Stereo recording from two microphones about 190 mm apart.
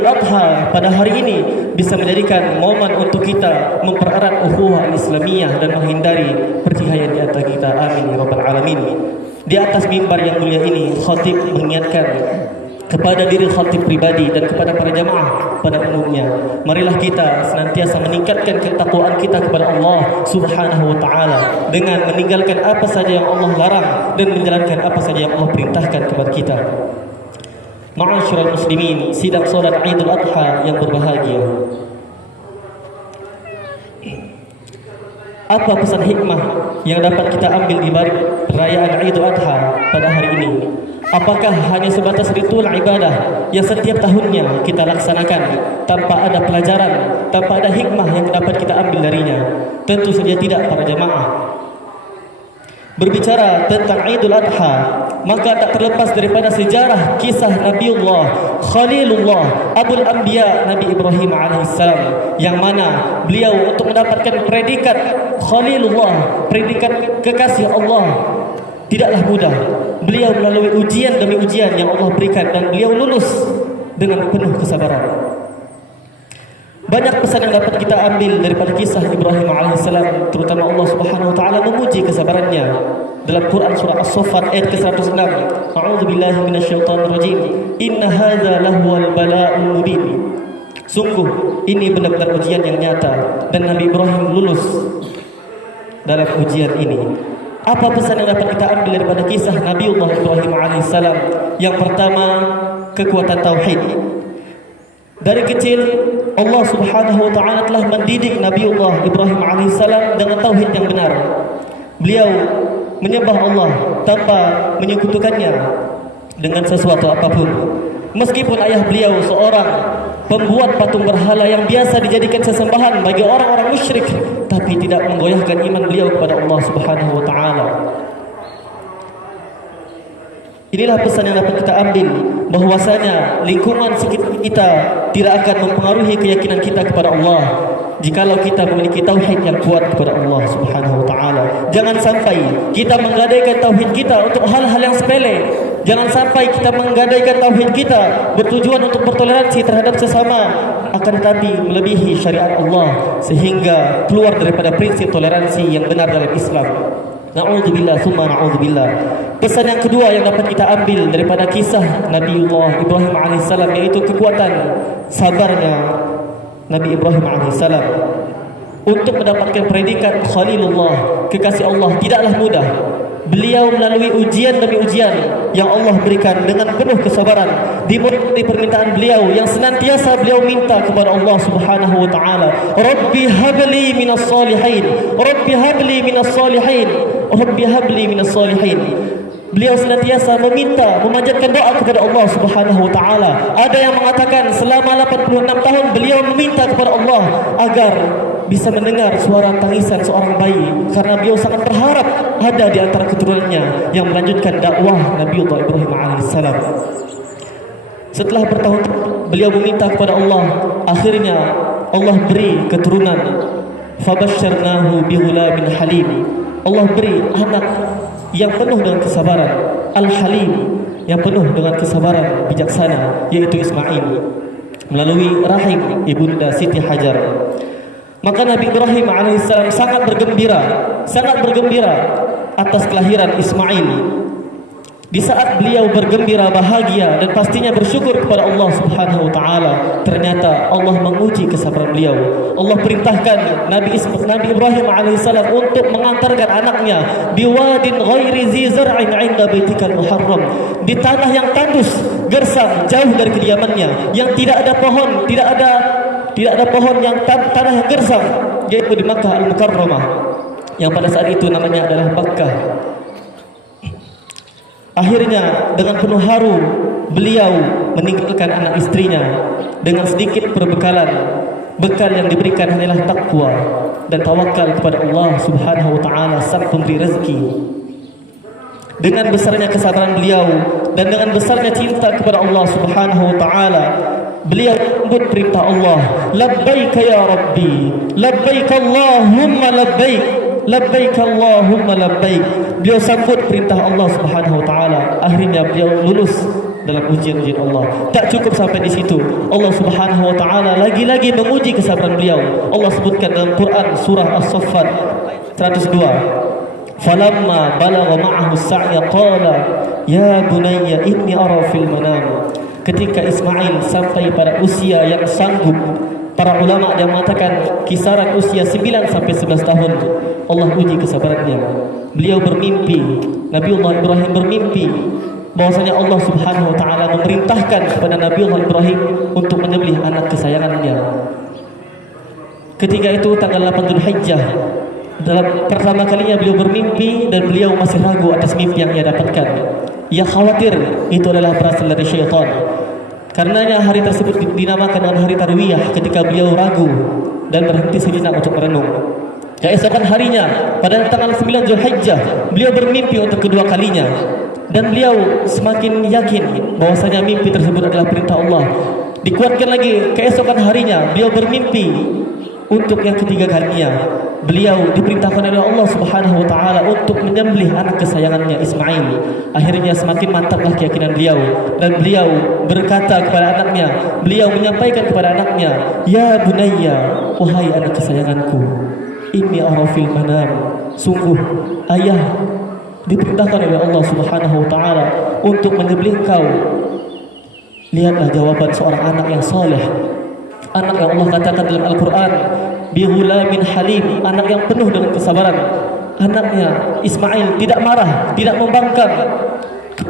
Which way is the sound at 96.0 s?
40° left (ahead or behind).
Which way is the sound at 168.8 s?
40° left (ahead or behind).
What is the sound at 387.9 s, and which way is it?
A man's voice, 40° left (ahead or behind).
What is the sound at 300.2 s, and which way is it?
A man's voice, 40° left (ahead or behind).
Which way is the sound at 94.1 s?
40° left (ahead or behind).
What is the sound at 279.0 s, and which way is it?
A man's voice, 40° left (ahead or behind).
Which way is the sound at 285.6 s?
40° left (ahead or behind).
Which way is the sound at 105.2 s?
40° left (ahead or behind).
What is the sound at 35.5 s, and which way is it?
Speech, 40° left (ahead or behind).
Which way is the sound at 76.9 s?
40° left (ahead or behind).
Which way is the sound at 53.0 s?
40° left (ahead or behind).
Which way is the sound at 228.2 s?
40° left (ahead or behind).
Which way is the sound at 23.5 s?
40° left (ahead or behind).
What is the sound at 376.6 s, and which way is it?
A man's voice, 40° left (ahead or behind).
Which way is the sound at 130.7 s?
40° left (ahead or behind).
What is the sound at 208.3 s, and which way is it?
A man's voice, 40° left (ahead or behind).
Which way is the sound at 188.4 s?
40° left (ahead or behind).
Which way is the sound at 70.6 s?
40° left (ahead or behind).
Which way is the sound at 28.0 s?
40° left (ahead or behind).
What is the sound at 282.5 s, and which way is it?
A man's voice, 40° left (ahead or behind).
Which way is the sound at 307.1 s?
40° left (ahead or behind).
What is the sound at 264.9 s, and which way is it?
A man's voice, 40° left (ahead or behind).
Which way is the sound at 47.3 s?
40° left (ahead or behind).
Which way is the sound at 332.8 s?
40° left (ahead or behind).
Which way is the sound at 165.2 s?
40° left (ahead or behind).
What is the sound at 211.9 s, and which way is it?
A man's voice, 40° left (ahead or behind).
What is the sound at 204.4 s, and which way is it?
A man's voice, 40° left (ahead or behind).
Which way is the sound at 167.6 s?
40° left (ahead or behind).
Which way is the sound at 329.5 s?
40° left (ahead or behind).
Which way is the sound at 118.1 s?
40° left (ahead or behind).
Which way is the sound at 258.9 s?
40° left (ahead or behind).